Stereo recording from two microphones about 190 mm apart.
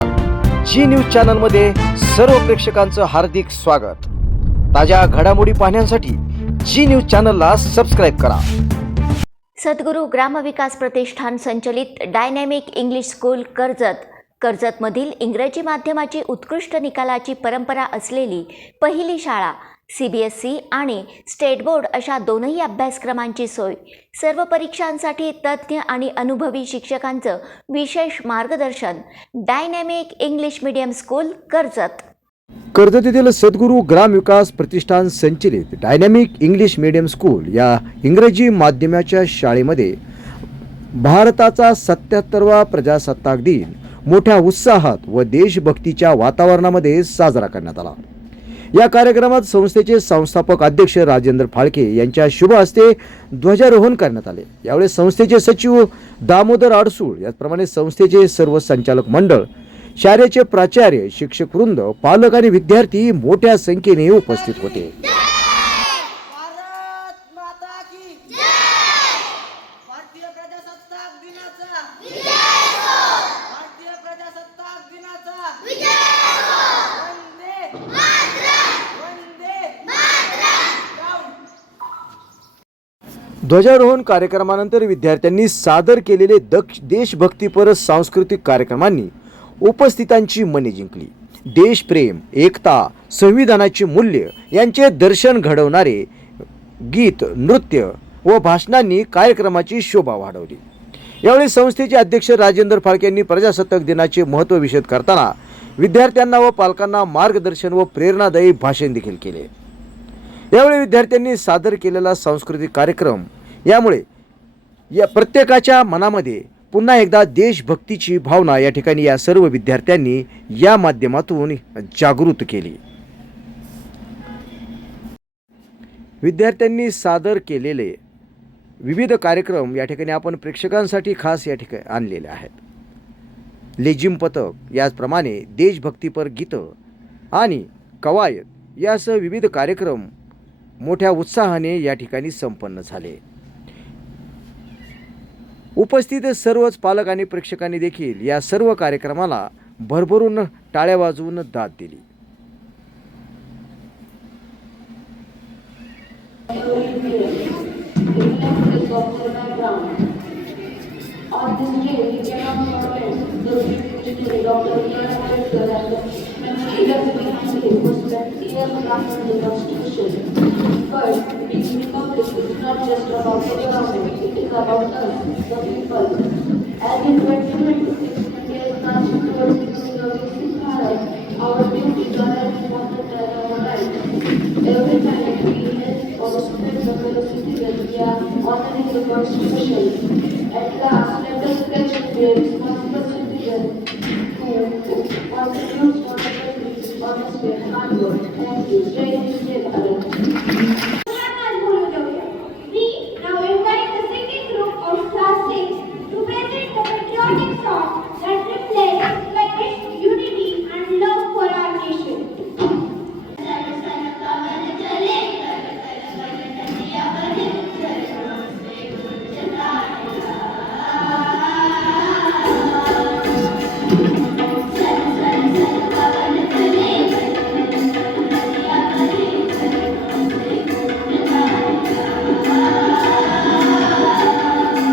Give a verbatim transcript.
जी news channel मध्ये सर्व प्रेक्षकांचं हार्दिक स्वागत। ताज्या घडामोडी पाहण्यासाठी जी न्यूज चॅनलला सबस्क्राइब करा। सद्गुरू ग्रामविकास प्रतिष्ठान संचलित डायनॅमिक इंग्लिश स्कूल कर्जत कर्जतमधील इंग्रजी माध्यमाची उत्कृष्ट निकालाची परंपरा असलेली पहिली शाळा सी बी एस ई आणि स्टेट बोर्ड अशा दोनही अभ्यासक्रमांची सोय, सर्व परीक्षांसाठी तज्ज्ञ आणि अनुभवी शिक्षकांचं विशेष मार्गदर्शन। Dynamic English medium school Karjat. Karjat येथील सद्गुरू ग्राम विकास प्रतिष्ठान संचलित डायनॅमिक इंग्लिश मीडियम स्कूल या इंग्रजी माध्यमाच्या शाळेमध्ये भारताचा सत्याहत्तरवा प्रजासत्ताक दिन मोठ्या उत्साहात व देशभक्तीच्या वातावरणामध्ये साजरा करण्यात आला। या कार्यक्रमात संस्थेचे संस्थापक अध्यक्ष राजेंद्र फाळके यांच्या शुभ हस्ते ध्वजारोहण करण्यात आले। यावेळी संस्थेचे सचिव दामोदर आडसूळ, याचप्रमाणे संस्थेचे सर्व संचालक मंडळ, शाळेचे प्राचार्य, शिक्षक वृंद, पालक आणि विद्यार्थी मोठ्या संख्येने उपस्थित होते। ध्वजारोहण कार्यक्रमानंतर विद्यार्थ्यांनी सादर केलेले देशभक्तीपर सांस्कृतिक कार्यक्रमांनी उपस्थितांची मने जिंकली। देशप्रेम, एकता, संविधानाची मूल्य यांचे दर्शन घडवणारे गीत, नृत्य व भाषणांनी कार्यक्रमाची शोभा वाढवली। यावेळी संस्थेचे अध्यक्ष राजेंद्र फाळके यांनी प्रजासत्ताक दिनाचे महत्त्व विशद करताना विद्यार्थ्यांना व पालकांना मार्गदर्शन व प्रेरणादायी भाषण देखील केले। यावेळी विद्यार्थ्यांनी सादर केलेला सांस्कृतिक कार्यक्रम यामुळे या प्रत्येकाच्या मनामध्ये पुन्हा एकदा देशभक्तीची भावना या ठिकाणी या सर्व विद्यार्थ्यांनी या माध्यमातून जागृत केली। विद्यार्थ्यांनी सादर केलेले विविध कार्यक्रम या ठिकाणी आपण प्रेक्षकांसाठी खास या ठिकाणी आणलेले आहेत। लेझिम पथक, याचप्रमाणे देशभक्तीपर गीतं आणि कवायत यासह विविध कार्यक्रम मोठ्या उत्साहाने या ठिकाणी संपन्न झाले। उपस्थित सर्वच पालक आणि प्रेक्षकांनी देखील या सर्व कार्यक्रमाला भरभरून टाळ्या वाजवून दाद दिली। But being republic is not just about the government, it is about us, the people. As in twenty twenty-six, India is marching towards becoming a Viksit Bharat. Our duty is as important as our right. Every time we help or respect the fellow citizens, we are honoring the Constitution. At last, let us pledge to be a responsible citizen who contributes to the country with honesty and hard work. Thank you. Jai Hind, Jai Bharat.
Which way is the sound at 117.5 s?
15° left (ahead or behind).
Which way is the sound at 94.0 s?
15° left (ahead or behind).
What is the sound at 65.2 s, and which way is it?
Children shouting, 50° left (ahead or behind).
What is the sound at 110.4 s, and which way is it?
Speech, 15° left (ahead or behind).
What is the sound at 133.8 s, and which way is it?
Speech, 15° left (ahead or behind).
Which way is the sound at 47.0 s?
15° left (ahead or behind).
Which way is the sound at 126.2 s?
10° left (ahead or behind).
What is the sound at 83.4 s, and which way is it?
A man's voice, 15° left (ahead or behind).